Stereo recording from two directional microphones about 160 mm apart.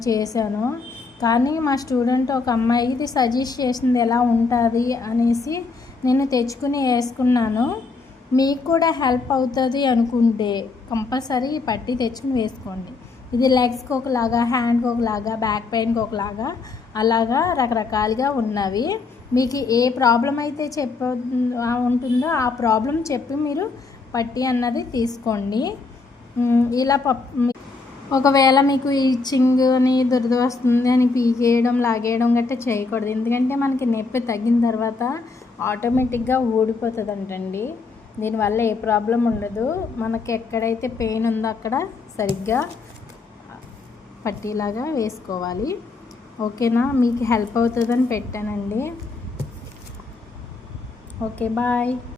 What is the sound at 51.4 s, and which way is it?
A woman's voice, 10° left (ahead or behind).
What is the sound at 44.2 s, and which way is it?
A woman's voice, 20° left (ahead or behind).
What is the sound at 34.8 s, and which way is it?
A woman's voice, 15° left (ahead or behind).